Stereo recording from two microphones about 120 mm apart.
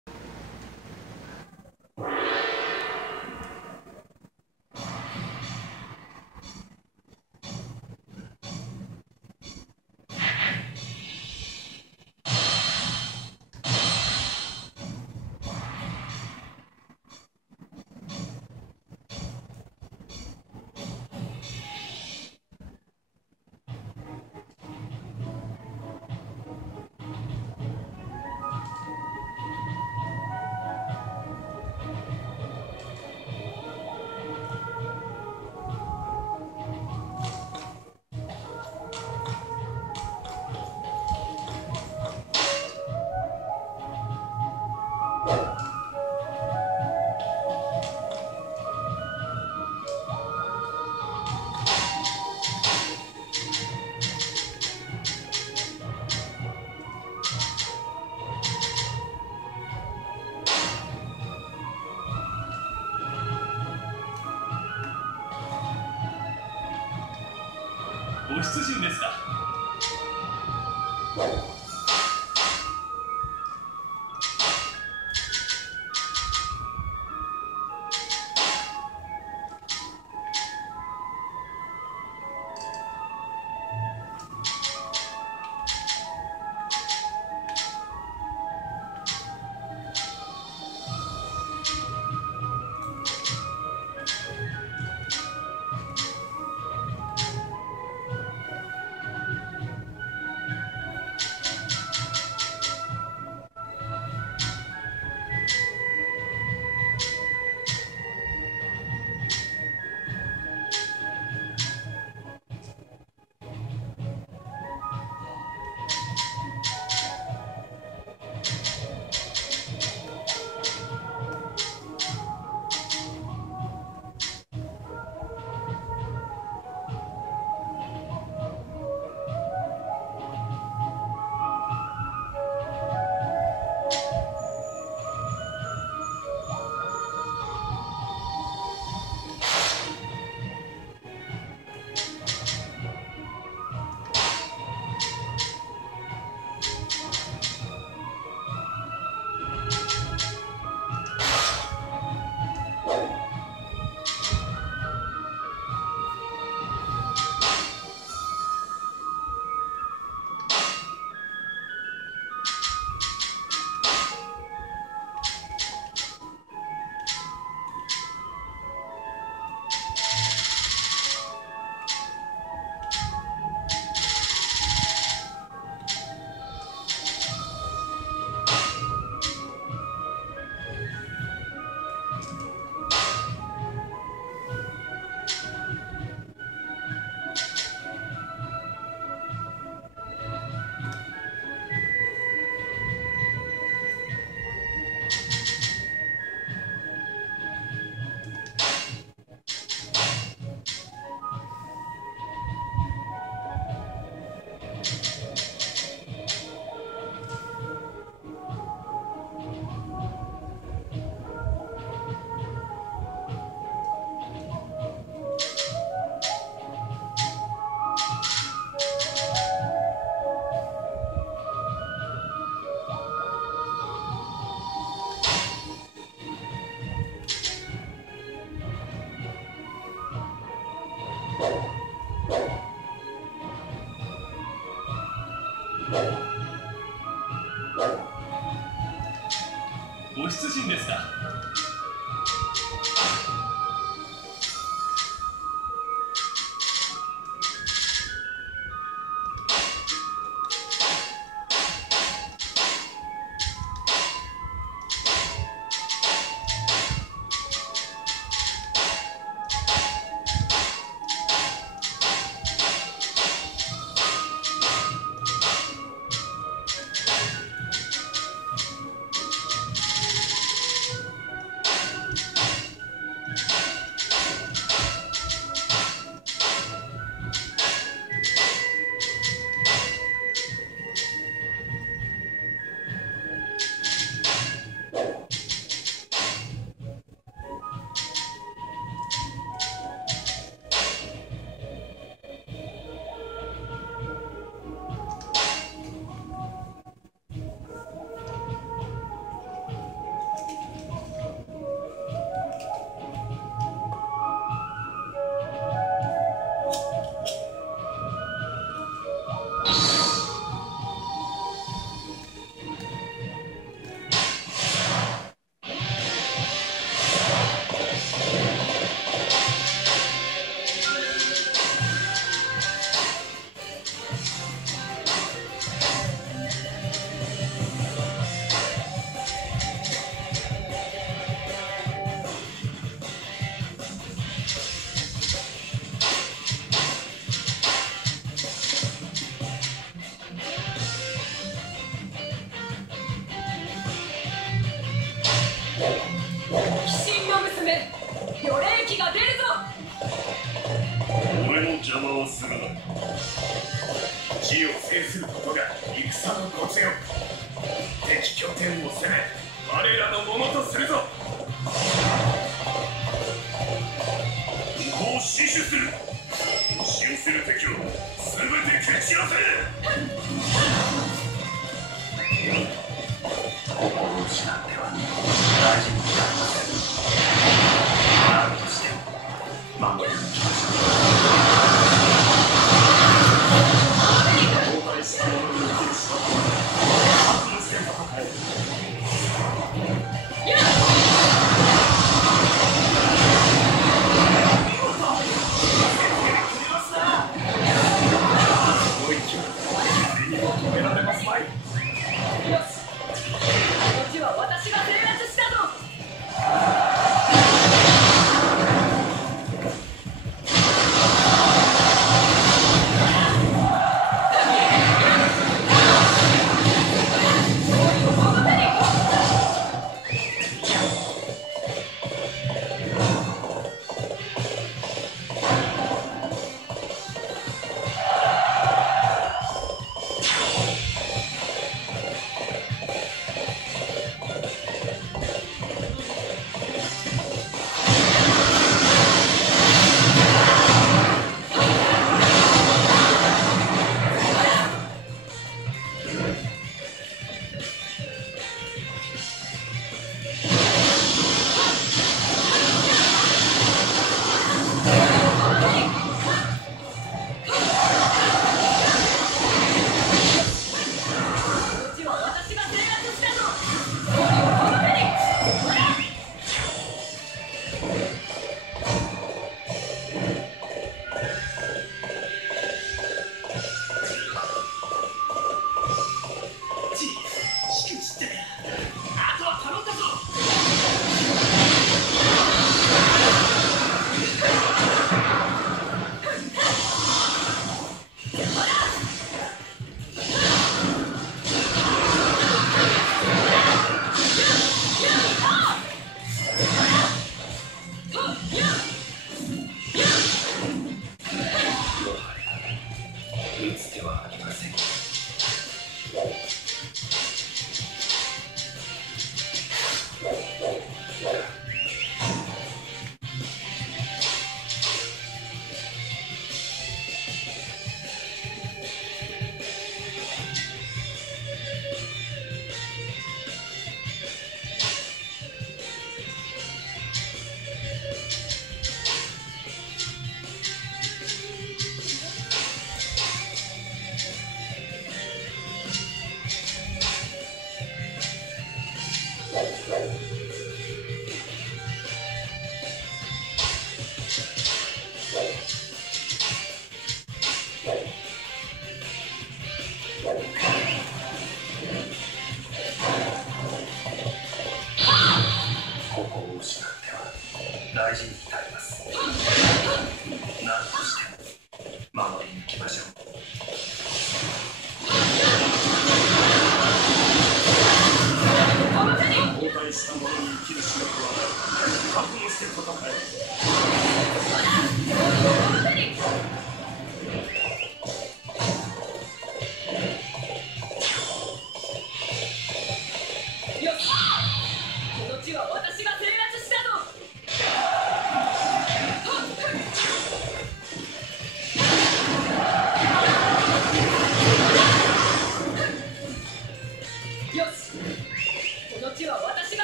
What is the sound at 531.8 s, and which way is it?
Music, 50° left (ahead or behind).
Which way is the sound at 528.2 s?
50° left (ahead or behind).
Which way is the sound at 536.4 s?
50° left (ahead or behind).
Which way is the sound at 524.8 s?
50° left (ahead or behind).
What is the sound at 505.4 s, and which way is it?
Music, 50° left (ahead or behind).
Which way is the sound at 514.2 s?
50° left (ahead or behind).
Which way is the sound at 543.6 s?
50° left (ahead or behind).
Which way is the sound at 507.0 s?
50° left (ahead or behind).